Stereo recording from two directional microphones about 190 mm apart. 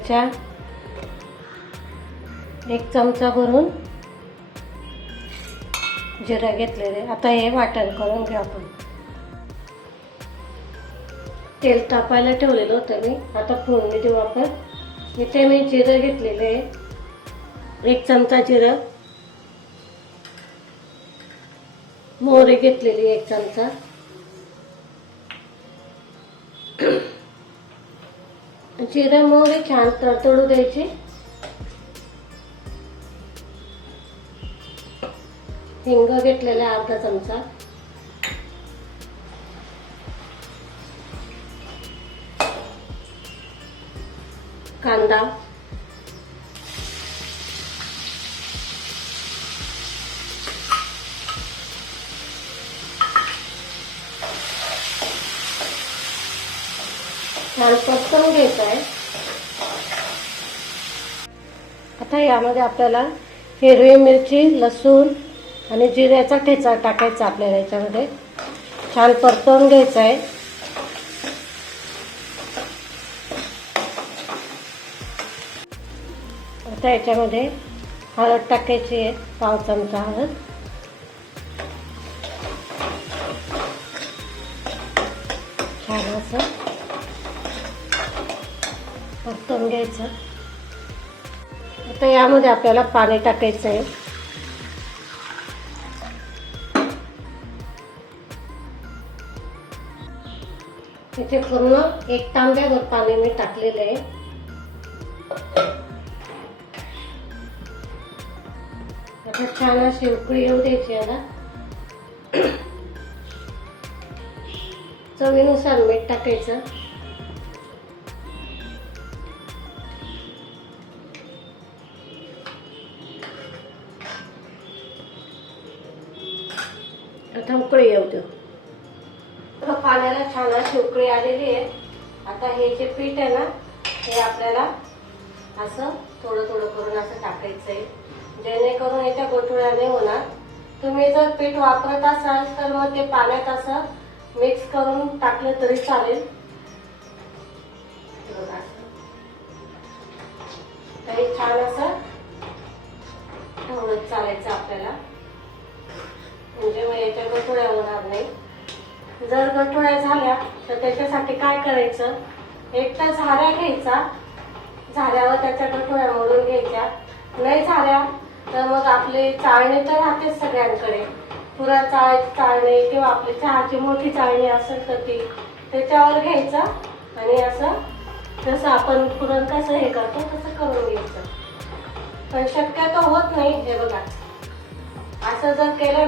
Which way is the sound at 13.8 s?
Centre (ahead or behind).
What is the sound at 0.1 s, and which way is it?
A woman's voice, centre (ahead or behind).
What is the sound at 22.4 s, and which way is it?
A woman's voice, 60° left (ahead or behind).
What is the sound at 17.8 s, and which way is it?
A woman's voice, 55° left (ahead or behind).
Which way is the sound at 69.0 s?
Centre (ahead or behind).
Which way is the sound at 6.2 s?
Centre (ahead or behind).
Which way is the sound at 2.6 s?
Centre (ahead or behind).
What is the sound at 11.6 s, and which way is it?
A woman's voice, 55° left (ahead or behind).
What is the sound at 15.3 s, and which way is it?
A woman's voice, 50° left (ahead or behind).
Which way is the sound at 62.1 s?
Centre (ahead or behind).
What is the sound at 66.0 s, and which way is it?
A woman's voice, centre (ahead or behind).